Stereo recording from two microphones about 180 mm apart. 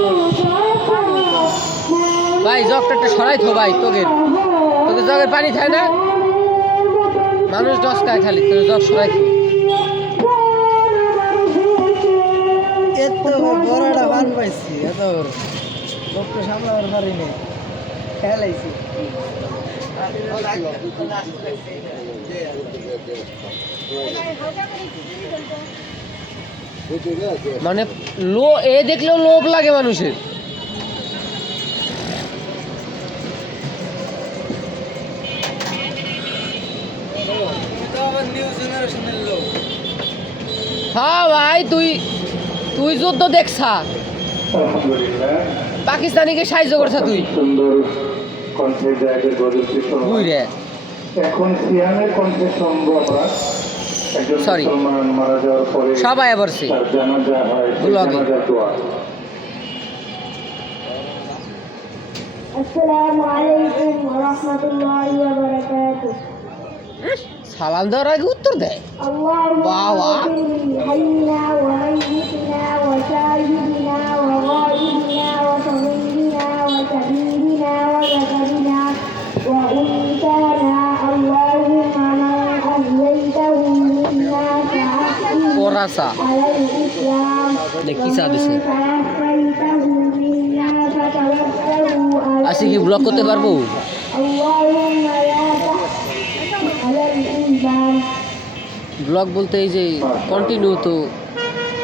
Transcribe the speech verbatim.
ভাই জগটা একটা সরাই থো ভাই তোকে তোকে জগের পানি খায় না মানুষ দশ খায় খালি তোকে জগ সরাই থো এত বড় একটা মান পাইছি এত বড় জগটা সামলাবার পারিনি খেলাইছি মানে লো এ দেখলেও লোভ লাগে মানুষের হ্যাঁ ভাই তুই তুই যুদ্ধ দেখছা পাকিস্তানিকে সাহায্য করছা তুই সরি সবাই বলছি সালাম দেওয়ার আগে উত্তর দেয় বাবা পরাসা দেখি চা দিছে আসি কি ব্লক করতে পারবো ব্লগ বলতে এই যে কন্টিনিউ তো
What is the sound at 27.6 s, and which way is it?
A man's voice, 20° left (ahead or behind).